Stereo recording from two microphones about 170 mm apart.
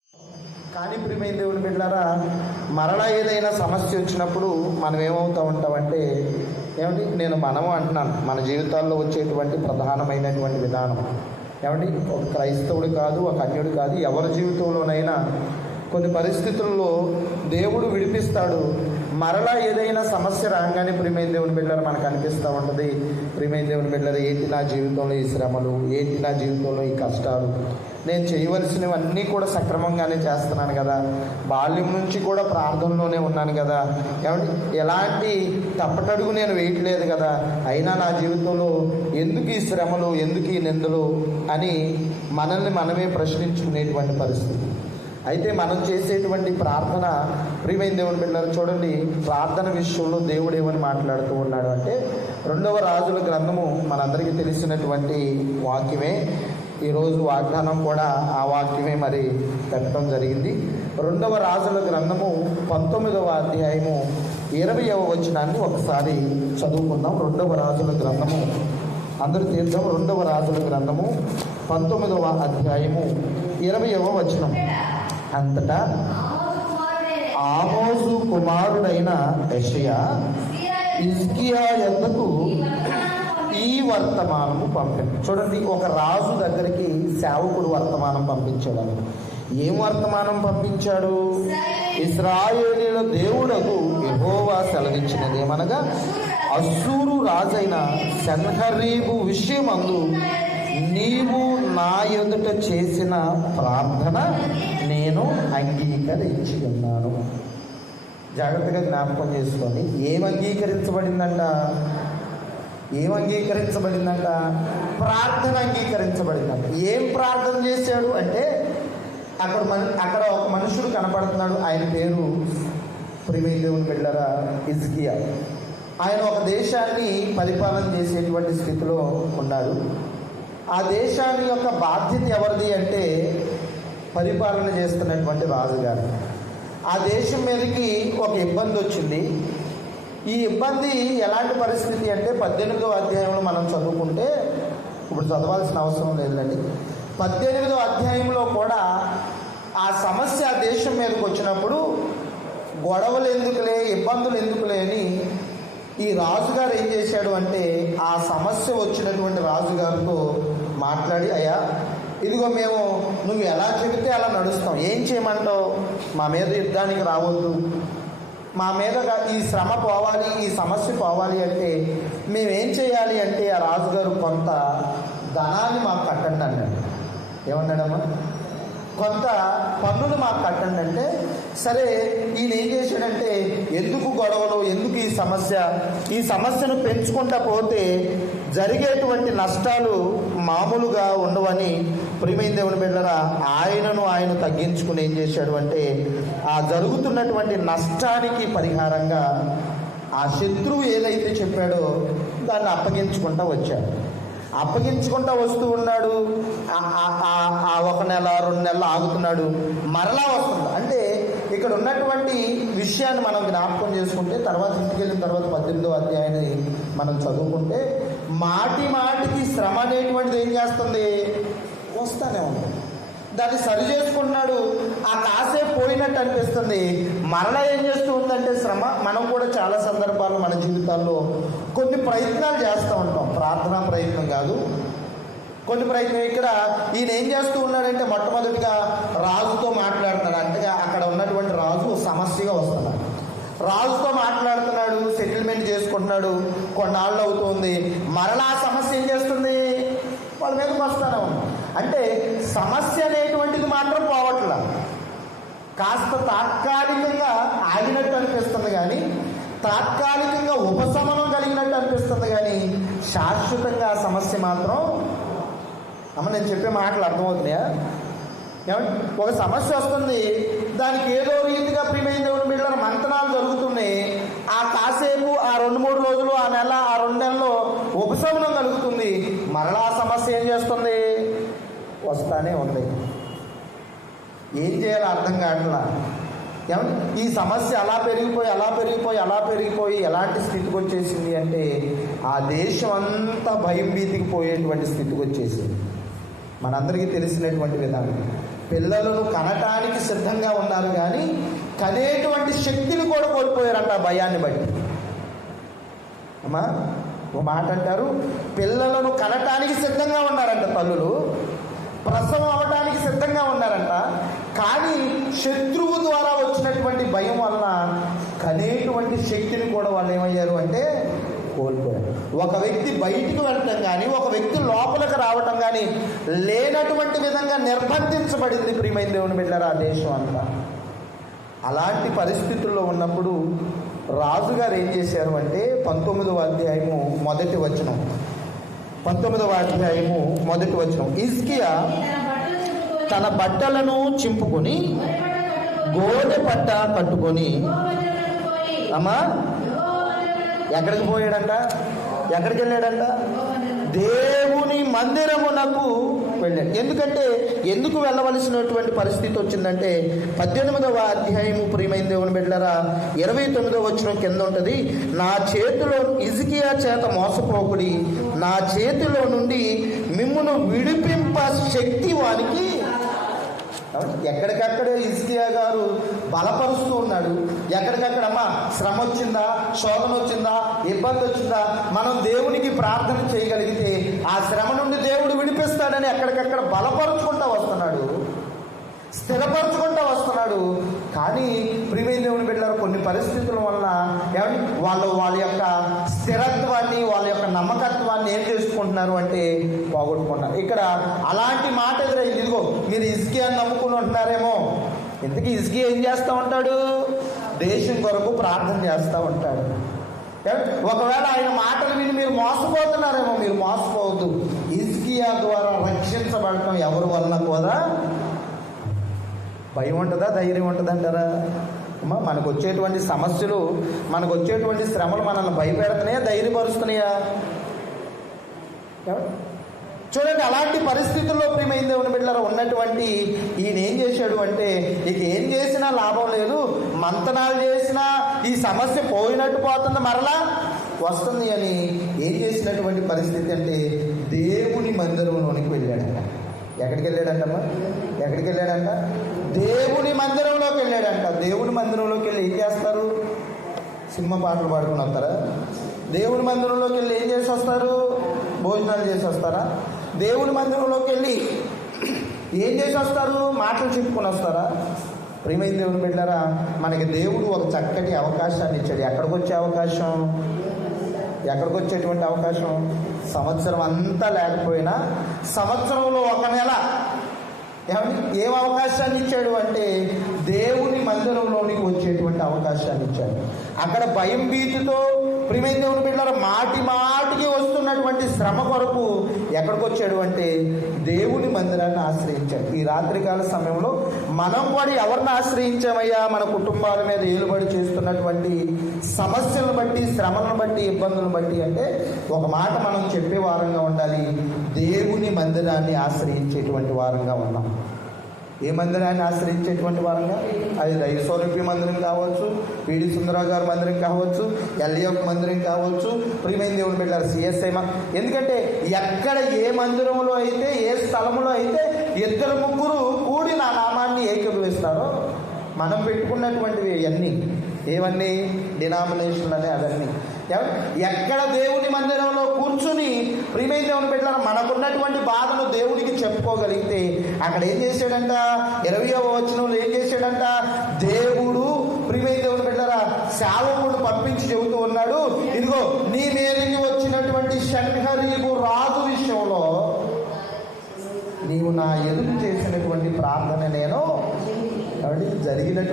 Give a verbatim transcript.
కానీ ప్రియమైన దేవుని బిడ్డలారా, మరలా ఏదైనా సమస్య వచ్చినప్పుడు మనం ఏమవుతూ ఉంటామంటే, ఏమండి నేను మనము అంటున్నాను, మన జీవితాల్లో వచ్చేటువంటి ప్రధానమైనటువంటి విధానం ఏమండి, ఒక క్రైస్తవుడు కాదు, ఒక అన్యుడు కాదు, ఎవరి జీవితంలోనైనా కొన్ని పరిస్థితుల్లో దేవుడు విడిపిస్తాడు. మరలా ఏదైనా సమస్య రాగానే ప్రియమైన దేవుని బిడ్డలారా మనకు అనిపిస్తూ ఉంటుంది, ప్రియమైన దేవుని బిడ్డలారా ఏంటి నా జీవితంలో ఈ శ్రమలు, ఏంటి నా జీవితంలో ఈ కష్టాలు, నేను చేయవలసినవన్నీ కూడా సక్రమంగానే చేస్తున్నాను కదా, బాల్యం నుంచి కూడా ప్రార్థనలోనే ఉన్నాను కదా, ఏమంటే ఎలాంటి తప్పటడుగు నేను వేయట్లేదు కదా, అయినా నా జీవితంలో ఎందుకు ఈ శ్రమలు, ఎందుకు ఈ నిందలు అని మనల్ని మనమే ప్రశ్నించుకునేటువంటి పరిస్థితి. అయితే మనం చేసేటువంటి ప్రార్థన ప్రియమైన దేవుని బిడ్డలారా చూడండి, ప్రార్థన విషయంలో దేవుడు ఏమని మాట్లాడుతూ ఉన్నాడు అంటే, రెండవ రాజుల గ్రంథము మనందరికీ తెలిసినటువంటి వాక్యమే, ఈరోజు వాగ్దానం కూడా ఆ వాక్యమే మరి పెట్టడం జరిగింది. రెండవ రాజుల గ్రంథము పంతొమ్మిదవ అధ్యాయము ఇరవయవ వచనాన్ని ఒకసారి చదువుకుందాం. రెండవ రాజుల గ్రంథము అందరూ తీద్దాం. రెండవ రాజుల గ్రంథము పంతొమ్మిదవ అధ్యాయము ఇరవయవ వచనం. అంతటా ఆమోజు కుమారుడైన యెషయా హిజ్కియా యొద్దకు ఈ వర్తమానము పంపింది. చూడండి, ఒక రాజు దగ్గరికి సేవకుడు వర్తమానం పంపించాడు. ఏం వర్తమానం పంపించాడు? ఇశ్రాయేలీయుల దేవుడకు యెహోవా సెలవిచ్చినది ఏమనగా, అస్సూరు రాజైన సన్హరీబు విషయమందు నీవు నా ఎదుట చేసిన ప్రార్థన నేను అంగీకరించి ఉన్నాను. జాగ్రత్తగా జ్ఞాపకం చేసుకొని, ఏం అంగీకరించబడిందంట? ఏం అంగీకరించబడిందంట? ప్రార్థన అంగీకరించబడిందంట. ఏం ప్రార్థన చేశాడు అంటే, అక్కడ మన అక్కడ ఒక మనుషుడు కనపడుతున్నాడు. ఆయన పేరు ప్రియమైన దేవుని బిడ్డలారా హిజ్కియా. ఆయన ఒక దేశాన్ని పరిపాలన చేసేటువంటి స్థితిలో ఉన్నాడు. ఆ దేశాన్ని యొక్క బాధ్యత ఎవరిది అంటే, పరిపాలన చేస్తున్నటువంటి రాజుగారు. ఆ దేశం మీదకి ఒక ఇబ్బంది వచ్చింది. ఈ ఇబ్బంది ఎలాంటి పరిస్థితి అంటే, పద్దెనిమిదో అధ్యాయంలో మనం చదువుకుంటే, ఇప్పుడు చదవాల్సిన అవసరం లేదండి, పద్దెనిమిదో అధ్యాయంలో కూడా ఆ సమస్య ఆ దేశం మీదకి వచ్చినప్పుడు గొడవలు ఎందుకులే, ఇబ్బందులు ఎందుకులే అని ఈ రాజుగారు ఏం చేశాడు అంటే, ఆ సమస్య వచ్చినటువంటి రాజుగారితో మాట్లాడి, అయ్యా ఇదిగో మేము నువ్వు ఎలా చెబితే అలా నడుస్తాం, ఏం చేయమంటావు, మా మీద యుద్ధానికి రావద్దు, మా మీద ఈ శ్రమ పోవాలి, ఈ సమస్య పోవాలి అంటే మేమేం చేయాలి అంటే, ఆ రాజుగారు కొంత ధనాన్ని మాకు కట్టండి అన్నాడు. ఏమన్నాడమ్మా? కొంత పన్నులు మాకు కట్టండి అంటే, సరే ఈయన ఏం చేశాడంటే, ఎందుకు గొడవలు, ఎందుకు ఈ సమస్య, ఈ సమస్యను పెంచుకుంటా పోతే జరిగేటువంటి నష్టాలు మామూలుగా ఉండవని ప్రియమైన దేవుని బిడ్డలారా ఆయనను ఆయన తగ్గించుకుని ఏం చేశాడు అంటే, ఆ జరుగుతున్నటువంటి నష్టానికి పరిహారంగా ఆ శత్రువు ఏదైతే చెప్పాడో దాన్ని అప్పగించుకుంటా వచ్చాడు. అప్పగించుకుంటా వస్తూ ఉన్నాడు. ఆ ఒక నెల రెండు నెలలు ఆగుతున్నాడు, మరలా వస్తుంది. అంటే ఇక్కడ ఉన్నటువంటి విషయాన్ని మనం జ్ఞాపకం చేసుకుంటే, తర్వాత ఇంటికి వెళ్ళిన తర్వాత పద్దెనిమిదో అధ్యాయాన్ని మనం చదువుకుంటే, మాటి మాటికి శ్రమ అనేటువంటిది ఏం చేస్తుంది, వస్తానే ఉంటుంది. దాన్ని సరి చేసుకుంటున్నాడు. ఆ కాసేపు పోయినట్టు అనిపిస్తుంది, మరలా ఏం చేస్తూ ఉందంటే శ్రమ. మనం కూడా చాలా సందర్భాల్లో మన జీవితాల్లో కొన్ని ప్రయత్నాలు చేస్తూ ఉంటాం, ప్రార్థనా ప్రయత్నం కాదు, కొన్ని ప్రయత్నం. ఇక్కడ ఈయన ఏం చేస్తూ ఉన్నాడంటే, మొట్టమొదటిగా రాజుతో మాట్లాడుతున్నాడు. అంటే అక్కడ ఉన్నటువంటి రాజు సమస్యగా వస్తున్నాడు. రాజుతో మాట్లాడుతున్నాడు, సెటిల్మెంట్ చేసుకుంటున్నాడు, కొన్నాళ్ళు అవుతుంది, మరలా సమస్య ఏం చేస్తుంది, వాళ్ళ మీదకి వస్తానే ఉంది. అంటే సమస్య అనేటువంటిది మాత్రం పోవట్లా, కాస్త తాత్కాలికంగా ఆగినట్టు అనిపిస్తుంది కానీ, తాత్కాలికంగా ఉపశమనం కలిగినట్టు అనిపిస్తుంది కానీ, శాశ్వతంగా ఆ సమస్య మాత్రం, అమ్మ నేను చెప్పే మాటలు అర్థమవుతున్నాయా? ఏమంటే ఒక సమస్య వస్తుంది, దానికి ఏదో రీతిగా ప్రియమైన దేవుని బిడ్డల మంతనాలు జరుగుతున్నాయి. ఆ కాసేపు, ఆ రెండు మూడు రోజులు, ఆ నెల, ఆ రెండు నెలల్లో ఉపశమనం కలుగుతుంది, మరలా సమస్య ఏం చేస్తుంది, వస్తానే ఉంది. ఏం చేయాలో అర్థం కావట్లా. ఏమంటే ఈ సమస్య అలా పెరిగిపోయి అలా పెరిగిపోయి అలా పెరిగిపోయి ఎలాంటి స్థితికి వచ్చేసింది అంటే ఆ దేశం అంతా భయం భీతికి పోయేటువంటి స్థితికి వచ్చేసింది. మనందరికీ తెలిసినటువంటి విధానం. పిల్లలను కనటానికి సిద్ధంగా ఉన్నారు కానీ కనేటువంటి శక్తిని కూడా కోల్పోయారంట భయాన్ని బట్టి. అమ్మా ఒక మాట అంటారు, పిల్లలను కనటానికి సిద్ధంగా ఉన్నారంట తల్లులు, ప్రసవం అవడానికి సిద్ధంగా ఉన్నారంట. కానీ శత్రువు ద్వారా వచ్చినటువంటి భయం వలన కనేటువంటి శక్తిని కూడా వాళ్ళు ఏమయ్యారు అంటే కోల్పోయారు. ఒక వ్యక్తి బయటికి వెళ్ళటం కానీ ఒక వ్యక్తి లోపలికి రావటం కానీ లేనటువంటి విధంగా నిర్బంధించబడింది ప్రియమైన దేవుని బిడ్డలారా ఆ దేశం అంతా. అలాంటి పరిస్థితుల్లో ఉన్నప్పుడు రాజుగారు ఏం చేశారు అంటే పంతొమ్మిదవ అధ్యాయము మొదటి వచనం పంతొమ్మిదవ అధ్యాయము మొదటి వచనం హిజ్కియా తన బట్టలను చింపుకొని గోడె పట్ట కట్టుకొని అమ్మా ఎక్కడికి పోయాడంట? ఎక్కడికి వెళ్ళాడంట? దేవుని మందిరమునకు వెళ్ళాడు. ఎందుకంటే ఎందుకు వెళ్ళవలసినటువంటి పరిస్థితి వచ్చిందంటే పద్దెనిమిదవ అధ్యాయము ప్రియమైన దేవుని బిడ్డలారా ఇరవై తొమ్మిదవ వచనం కింద ఉంటుంది, నా చేతిలో హిజ్కియా చేత మోసపోకుడి, నా చేతిలో నుండి మిమ్మును విడిపింప శక్తి వానికి. ఎక్కడికక్కడే హిజ్కియా గారు బలపరుస్తూ ఉన్నాడు. ఎక్కడికక్కడ అమ్మా శ్రమ వచ్చిందా, శోధన వచ్చిందా, ఇబ్బంది వచ్చిందా, మనం దేవునికి ప్రార్థన చేయగలిగితే ఆ శ్రమ నుండి దేవుడు విడిపిస్తాడని ఎక్కడికక్కడ బలపరుచుకుంటూ వస్తున్నాడు, స్థిరపరచుకుంటూ వస్తున్నాడు. కానీ ప్రియమైన దేవుని బిడ్డలారా కొన్ని పరిస్థితుల వలన వాళ్ళు వాళ్ళ యొక్క స్థిరత్వాన్ని వాళ్ళ యొక్క నమ్మకత్వాన్ని ఏం చేసుకుంటున్నారు అంటే పోగొట్టుకుంటున్నారు. ఇక్కడ అలాంటి మాట ఎదురైంది. ఇదిగో మీరు హిజ్కియాని నమ్ముకుని ఉంటున్నారేమో, ఎందుకు హిజ్కియా ఏం చేస్తూ ఉంటాడు? దేశం కొరకు ప్రార్థన చేస్తూ ఉంటాడు. ఒకవేళ ఆయన మాటలు విని మీరు మోసపోతున్నారేమో, మీరు మోసపోవద్దు. హిజ్కియా ద్వారా రక్షించబడటం ఎవరి వలన కూడా భయం ఉంటుందా, ధైర్యం ఉంటుందంటారా? అమ్మా మనకు వచ్చేటువంటి సమస్యలు, మనకు వచ్చేటువంటి శ్రమలు మనల్ని భయపెడుతున్నాయా, ధైర్యపరుస్తున్నాయా? చూడండి, అలాంటి పరిస్థితుల్లో ప్రియమైన దేవుని బిడ్డలారా ఉన్నటువంటి ఈయన ఏం చేశాడు అంటే ఇక ఏం చేసినా లాభం లేదు, మంతనాలు చేసినా ఈ సమస్య పోయినట్టు పోతుంది, మరలా వస్తుంది అని ఏం చేసినటువంటి పరిస్థితి అంటే దేవుని మందిరంలోనికి వెళ్ళాడంట. ఎక్కడికి వెళ్ళాడంటమ్మా? ఎక్కడికి వెళ్ళాడంట? దేవుని మందిరంలోకి వెళ్ళాడంట. దేవుని మందిరంలోకి వెళ్ళి ఏం చేస్తారు? సినిమా పాటలు పాడుకుని వస్తారా? దేవుని మందిరంలోకి వెళ్ళి ఏం చేసి వస్తారు? భోజనాలు చేసి వస్తారా? దేవుని మందిరంలోకి వెళ్ళి ఏం చేసి వస్తారు? మాటలు చెప్పుకొని వస్తారా? ప్రియమైన దేవుని బిడ్డలారా మనకి దేవుడు ఒక చక్కటి అవకాశాన్ని ఇచ్చాడు. ఎక్కడికి వచ్చే అవకాశం? ఎక్కడికి వచ్చేటువంటి అవకాశం? సంవత్సరం అంతా లేకపోయినా సంవత్సరంలో ఒక నెల ఏం అవకాశాన్ని ఇచ్చాడు అంటే దేవుని మందిరంలోనికి వచ్చేటువంటి అవకాశాన్ని ఇచ్చాడు. అక్కడ భయం భీతితో ప్రియమైన దేవుని బిడ్డలారా మాటి మాటికి వస్తున్నటువంటి శ్రమ కొరకు ఎక్కడికి వచ్చాడు అంటే దేవుని మందిరాన్ని ఆశ్రయించాడు. ఈ రాత్రికాల సమయంలో మనం కూడా ఎవరిని ఆశ్రయించామయ్యా? మన కుటుంబాల మీద ఏలుబడి చేస్తున్నటువంటి సమస్యలను బట్టి, శ్రమలను బట్టి, ఇబ్బందులను బట్టి అంటే ఒక మాట మనం చెప్పే వారంగా ఉండాలి, దేవుని మందిరాన్ని ఆశ్రయించేటువంటి వారంగా ఉన్నాం. ఏ మందిరాన్ని ఆశ్రయించేటువంటి వారంగా? అది దైవ సౌరభ్య మందిరం కావచ్చు, పిడి సుందరరావు గారి మందిరం కావచ్చు, ఎల్ఎఫ్ మందిరం కావచ్చు, ప్రియమైన దేవుని బిడ్డలారా సిఎస్ఐ. ఎందుకంటే ఎక్కడ ఏ మందిరంలో అయితే, ఏ స్థలంలో అయితే ఇద్దరు ముగ్గురు కూడి నా నామాన్ని ఏకీభవిస్తారో మనం పెట్టుకున్నటువంటివి అన్నీ ఏవన్నీ డినామినేషన్లు అనే అవన్నీ ఎక్కడ దేవుని మందిరంలో కూర్చుని ప్రియమైన దేవుని బిడ్డలారా మనకున్నటువంటి బాధను దేవునికి చెప్పుకోగలిగితే అక్కడ ఏం చేశాడంట? ఇరవయవ వచనంలో ఏం చేశాడంట? దేవుడు ప్రియమైన దేవుని బిడ్డలారా సేవకుడు పంపించి చెబుతూ ఉన్నాడు, ఇదిగో నీ మీదకి వచ్చినటువంటి షన్హరీబు రాజు విషయంలో నీవు నా ఎదురు చేసినటువంటి ప్రార్థన నేను జరిగినటువంటి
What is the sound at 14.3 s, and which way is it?
Speech, 20° left (ahead or behind).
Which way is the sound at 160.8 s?
20° left (ahead or behind).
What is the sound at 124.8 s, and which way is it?
A man's voice, 15° left (ahead or behind).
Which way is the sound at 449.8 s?
20° left (ahead or behind).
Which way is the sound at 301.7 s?
20° left (ahead or behind).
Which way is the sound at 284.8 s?
20° left (ahead or behind).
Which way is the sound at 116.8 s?
20° left (ahead or behind).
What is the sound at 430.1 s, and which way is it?
A man's voice, 15° left (ahead or behind).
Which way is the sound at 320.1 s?
20° left (ahead or behind).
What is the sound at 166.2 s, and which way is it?
A woman's voice, 20° left (ahead or behind).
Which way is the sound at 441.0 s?
20° left (ahead or behind).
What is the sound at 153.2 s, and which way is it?
A man's voice, 20° left (ahead or behind).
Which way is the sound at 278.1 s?
15° left (ahead or behind).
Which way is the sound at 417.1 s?
20° left (ahead or behind).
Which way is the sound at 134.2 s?
20° left (ahead or behind).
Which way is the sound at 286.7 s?
20° left (ahead or behind).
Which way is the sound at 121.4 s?
20° left (ahead or behind).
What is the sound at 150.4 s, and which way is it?
A man's voice, 20° left (ahead or behind).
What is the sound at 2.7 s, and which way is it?
A man's voice, 20° left (ahead or behind).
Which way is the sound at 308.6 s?
20° left (ahead or behind).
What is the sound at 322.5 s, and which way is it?
A man's voice, 20° left (ahead or behind).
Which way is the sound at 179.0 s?
20° left (ahead or behind).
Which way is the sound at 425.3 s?
20° left (ahead or behind).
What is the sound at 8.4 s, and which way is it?
A man's voice, centre (ahead or behind).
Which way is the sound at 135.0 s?
35° left (ahead or behind).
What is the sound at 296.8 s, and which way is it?
A man's voice, 15° left (ahead or behind).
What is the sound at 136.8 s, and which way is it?
A man's voice, 20° left (ahead or behind).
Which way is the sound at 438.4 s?
15° left (ahead or behind).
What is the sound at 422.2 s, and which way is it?
A man's voice, 15° left (ahead or behind).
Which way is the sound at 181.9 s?
20° left (ahead or behind).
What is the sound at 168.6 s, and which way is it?
A woman's voice, 20° left (ahead or behind).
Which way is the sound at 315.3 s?
20° left (ahead or behind).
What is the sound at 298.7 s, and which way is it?
A man's voice, 20° left (ahead or behind).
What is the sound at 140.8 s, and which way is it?
A man's voice, 20° left (ahead or behind).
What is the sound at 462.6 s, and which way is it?
A man's voice, 20° left (ahead or behind).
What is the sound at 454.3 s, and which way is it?
A man's voice, 20° left (ahead or behind).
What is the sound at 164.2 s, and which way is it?
A woman's voice, 20° left (ahead or behind).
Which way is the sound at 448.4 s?
20° left (ahead or behind).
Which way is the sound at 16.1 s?
Centre (ahead or behind).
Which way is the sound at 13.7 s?
35° left (ahead or behind).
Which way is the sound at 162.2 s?
20° left (ahead or behind).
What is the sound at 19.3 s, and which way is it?
A man's voice, 20° left (ahead or behind).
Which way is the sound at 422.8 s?
40° left (ahead or behind).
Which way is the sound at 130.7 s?
20° left (ahead or behind).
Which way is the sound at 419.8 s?
15° left (ahead or behind).